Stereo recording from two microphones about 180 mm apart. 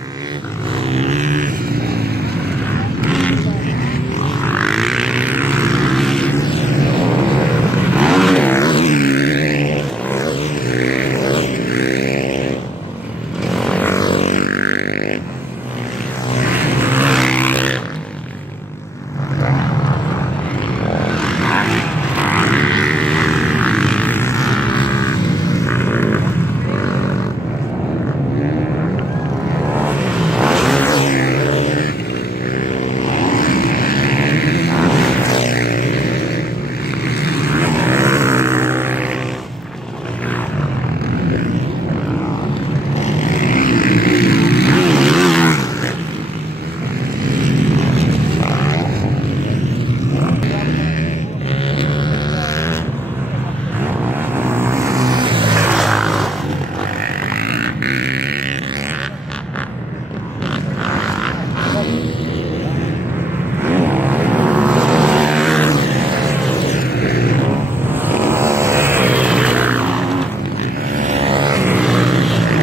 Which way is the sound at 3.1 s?
5° left (ahead or behind).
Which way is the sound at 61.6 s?
25° left (ahead or behind).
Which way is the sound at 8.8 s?
50° left (ahead or behind).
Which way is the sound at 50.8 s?
45° left (ahead or behind).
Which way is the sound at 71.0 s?
35° right (ahead or behind).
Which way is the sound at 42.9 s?
40° left (ahead or behind).